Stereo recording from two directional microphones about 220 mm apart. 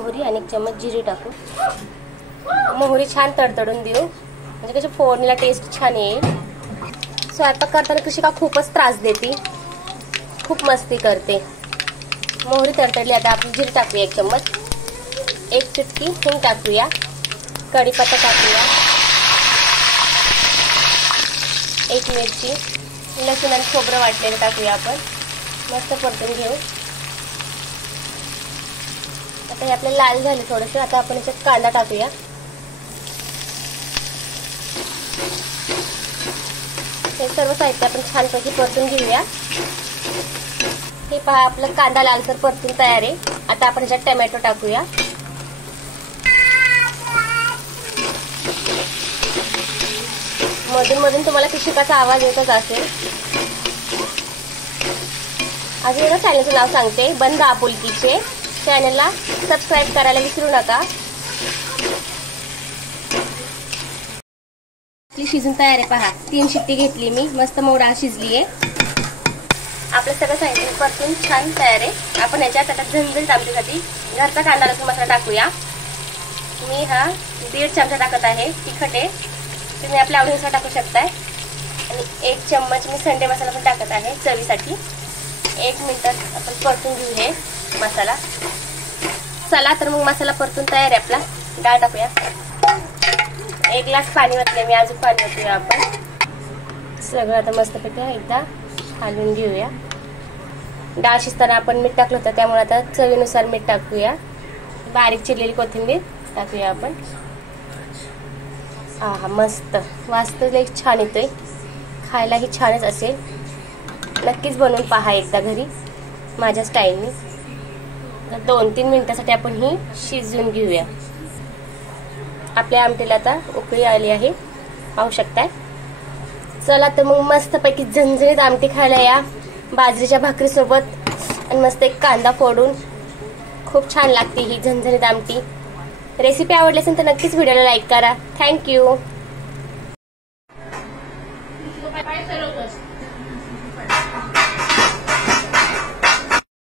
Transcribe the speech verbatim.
मोहरी आणि एक चम्मच जिरे टाकू। मोहरी छान तडतडून देऊ म्हणजे कशी फोडणीला टेस्ट छान येईल। स्वयंपाक करताना कशी का खूपच त्रास देते, खूप मस्ती करते। मोहरी तडतडली आता आपण जिरे टाकूया एक चम्मच, एक चुटकी हिंग टाकूया, कढीपत्ता टाकूया, एक मिरची, लसूण आणि खोबरं वाटलेलं टाकूया आपण, मस्त परतून घेऊ। आता हे आपले लाल झाले थोडेसे, आता आपण याच्यात कांदा टाकूया, हे सर्व साहित्य आपण छानपैकी परतून घेऊया। हे पहा आपला कांदा लालसर परतून तयार आहे। आता आपण याच्यात टोमॅटो टाकूया, मधून मधून तुम्हाला किशकाचा आवाज येतच असेल। अजून एका चॅनलचं नाव सांगते, बंद आपुलकीचे, चॅनलला सबस्क्राईब करायला विसरू नका। शिजून तयार आहे पहा, तीन शिट्टी घेतली मी, मस्त मऊ डाळ शिजली आहे। आपलं सगळं साहित्य परतून छान तयार आहे। आपण याच्यात आता झणझणीत आमटीसाठी घरचा कांदा लसूण मसाला टाकूया। मी हा दीड चमचा टाकत आहे, तिखट आहे, तुम्ही आपल्या आवडीनुसार टाकू शकताय। आणि एक चम्मच मी संडे मसाला पण टाकत आहे चवीसाठी। एक मिनिटात आपण परतून घेऊ हे मसाला। चला तर मग मसाला परतून तयार आहे आपला। डाळ टाकूया, एक ग्लास पाणी ओतले मी, अजून पाणी ओतूया आपण। सगळं आता मस्तपैकी एकदा हलवून घेऊया। डाळ शिजताना आपण मीठ टाकलं होतं, त्यामुळे आता चवीनुसार मीठ टाकूया। बारीक चिरलेली कोथिंबीर टाकूया आपण। हा हा मस्त वास तर लई छान येतोय, खायलाही छानच असेल। नक्कीच बनवून पहा एकदा घरी माझ्या स्टाईलने। दोन तीन मिनिटासाठी आपण ही शिजवून घेऊया। आपल्या आमटीला आता उकळी आली आहे, पाहू शकताय। चला तर मग मस्तपैकी झणझणीत आमटी खायला या बाजरीच्या भाकरीसोबत, आणि मस्त एक कांदा फोडून। खूप छान लागते ही झणझणीत आमटी। रेसिपी आवडली असेल तर नक्कीच व्हिडिओला लाईक करा। थँक्यू।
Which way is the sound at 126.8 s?
15° right (ahead or behind).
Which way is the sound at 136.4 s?
20° right (ahead or behind).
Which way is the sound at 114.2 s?
10° right (ahead or behind).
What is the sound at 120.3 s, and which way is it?
A woman's voice, 25° right (ahead or behind).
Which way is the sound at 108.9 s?
15° right (ahead or behind).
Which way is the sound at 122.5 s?
20° right (ahead or behind).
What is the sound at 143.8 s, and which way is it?
Dog, centre (ahead or behind).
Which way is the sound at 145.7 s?
Centre (ahead or behind).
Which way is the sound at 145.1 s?
Centre (ahead or behind).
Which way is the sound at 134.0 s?
15° right (ahead or behind).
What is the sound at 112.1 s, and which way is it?
Speech, 15° right (ahead or behind).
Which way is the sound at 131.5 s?
20° right (ahead or behind).